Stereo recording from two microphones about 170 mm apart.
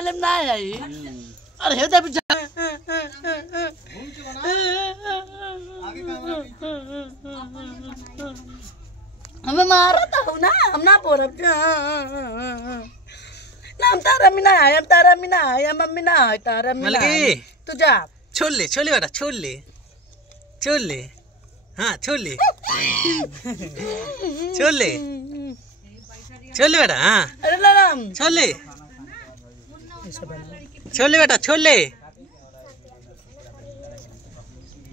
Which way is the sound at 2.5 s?
80° left.